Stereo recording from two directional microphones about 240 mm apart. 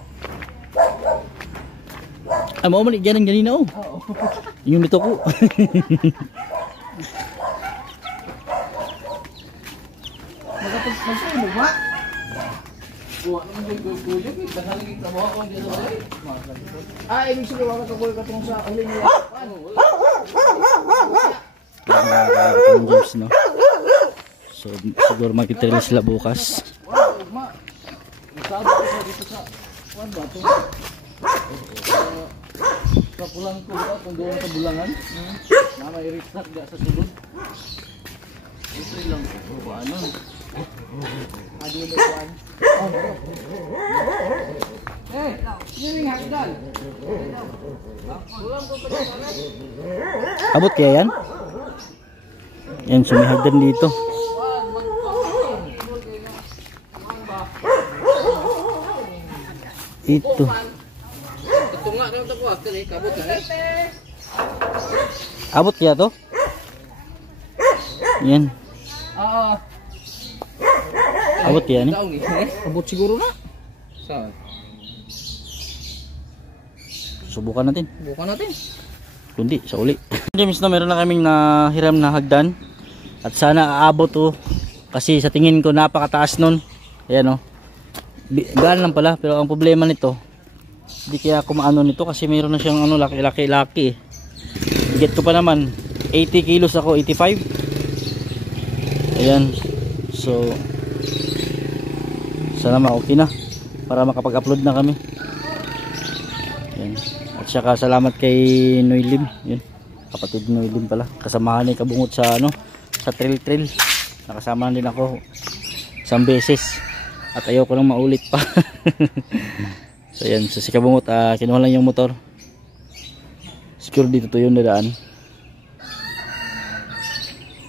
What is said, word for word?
Ah, mau man diyan ganina oh. Oo. Yung mito ko. Magapag-magpay mo ba? Buwa naman yung gulog eh. Kasali kita mo ako dito eh. Ah, ibig sabihin wala ka kuya katong sa uling nila. Ano? Ang James no. So siguro magkita sila bukas. Ma. Sabi ko sa dito sa kuan ba to? Sa pulang ko ba kung doon sa bulangan? Na may riksak da sa sulod. Ito lang ko ba ano? Adi mo kuan. Eh, yun yung hagdan. Abot kaya yan? Yan, sumihagdan dito. Ito. Ito nga naman ito po. Abot na eh. Abot kaya to? Yan. Ah. Abot kaya ni? Abot siguro na. Saan? Subukan natin. Subukan natin. Kundi sa uli. James na meron na kaming nahiram na hagdan. At sana aabot oh. Kasi sa tingin ko napakataas nun. Ayan oh. Gaan lang pala. Pero ang problema nito, hindi kaya kumaano nito kasi meron na siyang ano, laki-laki. Get ko pa naman. eighty kilos ako, eighty-five. Ayan. So, sana ma-okay na. Para makapag-upload na kami. Ayan. At saka salamat kay Noylim, yun. Kapatid Noylim pala. Kasamahan ni Kabungot sa ano, sa trail trail. Nakasama din ako isang beses. At ayaw ko lang maulit pa. So yan, so si Kabungot uh, kinuha lang yung motor. Secure dito to yung dadaan.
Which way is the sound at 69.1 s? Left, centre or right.
Right.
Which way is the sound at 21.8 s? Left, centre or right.
Right.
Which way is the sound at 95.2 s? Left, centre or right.
Centre.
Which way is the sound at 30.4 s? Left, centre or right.
Centre.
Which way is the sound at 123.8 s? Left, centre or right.
Centre.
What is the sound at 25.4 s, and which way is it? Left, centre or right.
Speech, left.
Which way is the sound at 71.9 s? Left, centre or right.
Right.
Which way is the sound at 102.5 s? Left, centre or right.
Centre.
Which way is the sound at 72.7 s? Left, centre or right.
Left.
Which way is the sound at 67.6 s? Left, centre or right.
Left.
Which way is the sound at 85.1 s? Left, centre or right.
Centre.